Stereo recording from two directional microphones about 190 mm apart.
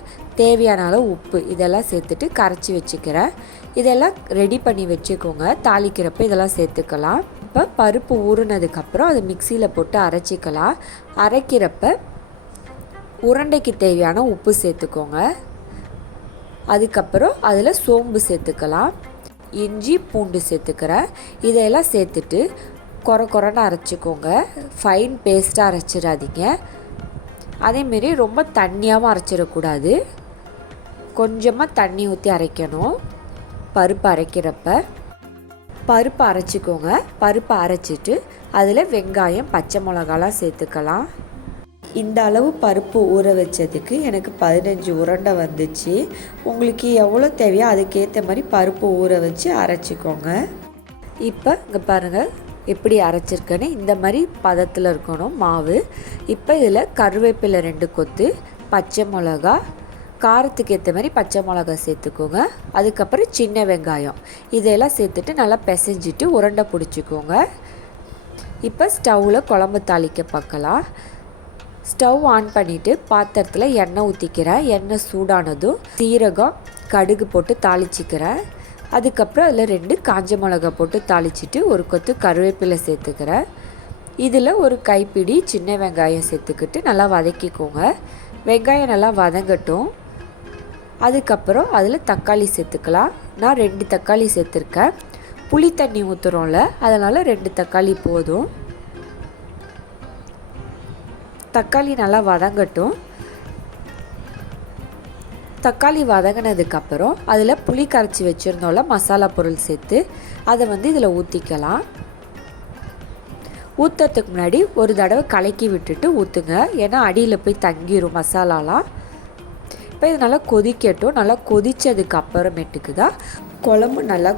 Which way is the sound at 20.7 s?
55° left (ahead or behind).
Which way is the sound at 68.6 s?
50° left (ahead or behind).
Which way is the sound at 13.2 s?
55° left (ahead or behind).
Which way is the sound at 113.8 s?
50° left (ahead or behind).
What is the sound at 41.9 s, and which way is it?
A woman's voice, 60° left (ahead or behind).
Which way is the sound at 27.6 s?
55° left (ahead or behind).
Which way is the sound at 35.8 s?
50° left (ahead or behind).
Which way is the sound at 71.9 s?
50° left (ahead or behind).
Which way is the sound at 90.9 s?
55° left (ahead or behind).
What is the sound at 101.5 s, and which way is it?
A woman's voice, 55° left (ahead or behind).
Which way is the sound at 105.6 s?
55° left (ahead or behind).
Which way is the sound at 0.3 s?
60° left (ahead or behind).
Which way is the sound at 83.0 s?
55° left (ahead or behind).